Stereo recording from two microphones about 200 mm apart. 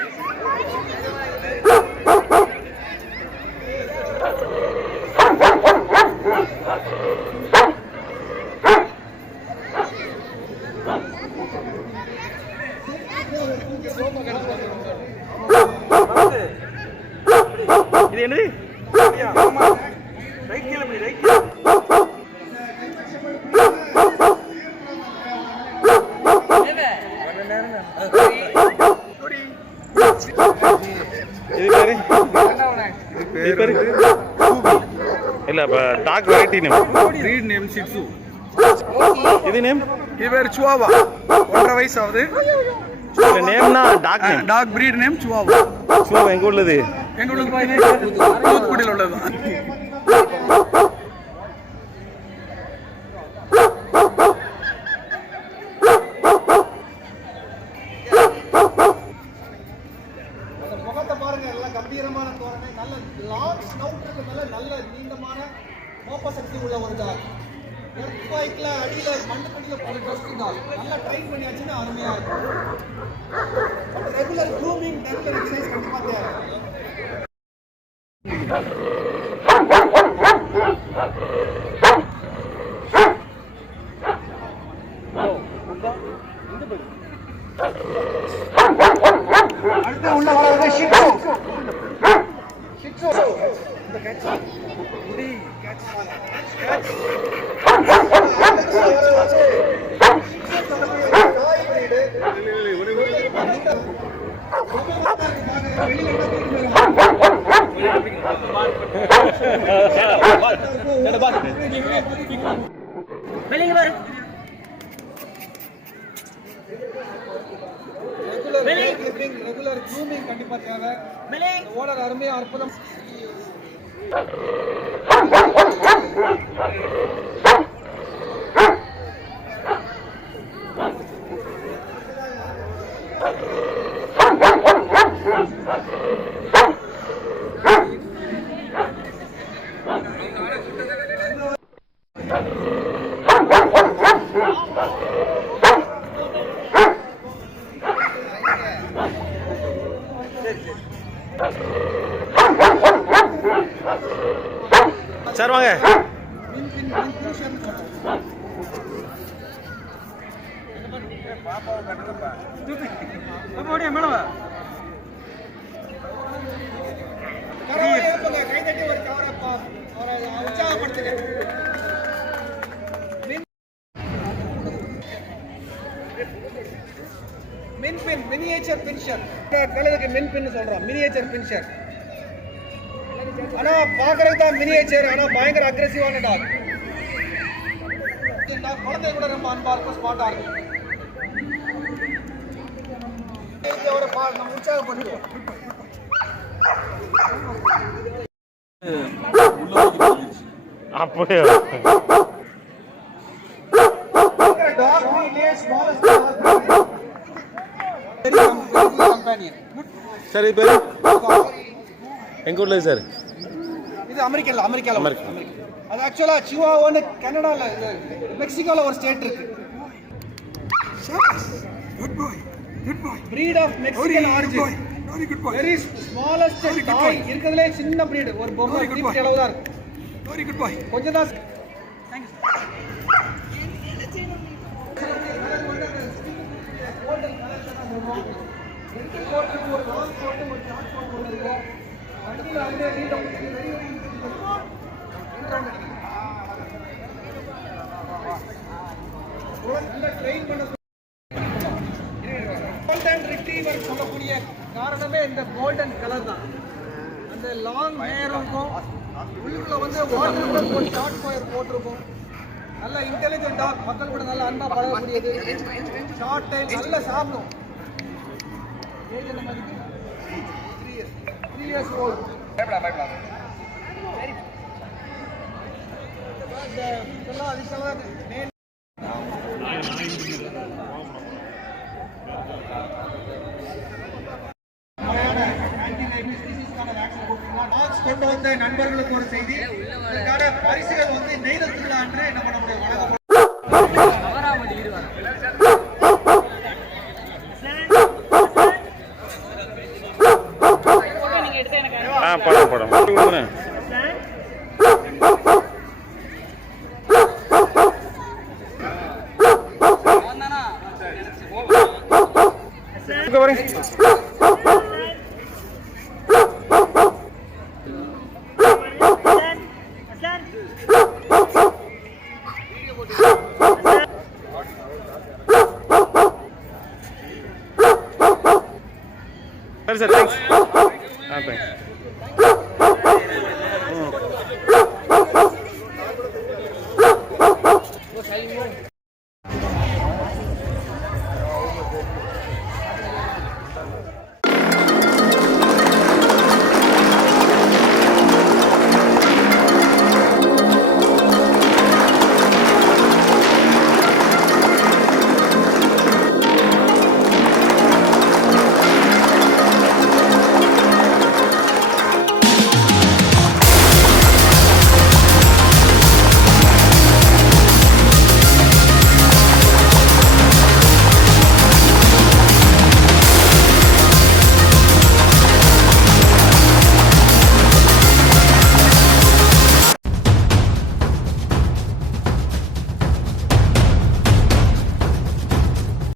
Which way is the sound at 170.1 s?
30° right (ahead or behind).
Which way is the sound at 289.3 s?
60° right (ahead or behind).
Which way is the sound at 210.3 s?
20° right (ahead or behind).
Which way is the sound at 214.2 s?
20° right (ahead or behind).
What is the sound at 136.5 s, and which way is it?
Dog, centre (ahead or behind).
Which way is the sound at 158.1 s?
Centre (ahead or behind).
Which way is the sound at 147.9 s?
Centre (ahead or behind).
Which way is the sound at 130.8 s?
Centre (ahead or behind).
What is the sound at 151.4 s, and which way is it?
Dog, centre (ahead or behind).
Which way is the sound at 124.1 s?
Centre (ahead or behind).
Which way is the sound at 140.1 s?
65° right (ahead or behind).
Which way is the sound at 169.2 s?
30° right (ahead or behind).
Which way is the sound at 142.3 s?
Centre (ahead or behind).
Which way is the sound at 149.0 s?
Centre (ahead or behind).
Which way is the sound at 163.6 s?
Centre (ahead or behind).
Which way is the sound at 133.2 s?
Centre (ahead or behind).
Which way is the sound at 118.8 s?
25° right (ahead or behind).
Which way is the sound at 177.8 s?
15° right (ahead or behind).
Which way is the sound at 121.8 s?
25° right (ahead or behind).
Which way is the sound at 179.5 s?
45° right (ahead or behind).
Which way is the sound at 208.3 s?
Centre (ahead or behind).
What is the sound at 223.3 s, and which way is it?
A man's voice, 40° right (ahead or behind).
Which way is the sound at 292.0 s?
75° right (ahead or behind).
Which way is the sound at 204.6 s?
65° right (ahead or behind).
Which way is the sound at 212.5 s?
25° right (ahead or behind).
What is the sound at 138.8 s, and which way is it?
Chatter, centre (ahead or behind).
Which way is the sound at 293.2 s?
Centre (ahead or behind).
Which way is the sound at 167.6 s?
30° right (ahead or behind).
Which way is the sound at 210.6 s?
Centre (ahead or behind).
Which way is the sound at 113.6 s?
75° right (ahead or behind).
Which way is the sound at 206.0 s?
Centre (ahead or behind).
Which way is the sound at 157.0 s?
Centre (ahead or behind).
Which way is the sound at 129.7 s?
Centre (ahead or behind).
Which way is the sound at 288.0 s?
75° right (ahead or behind).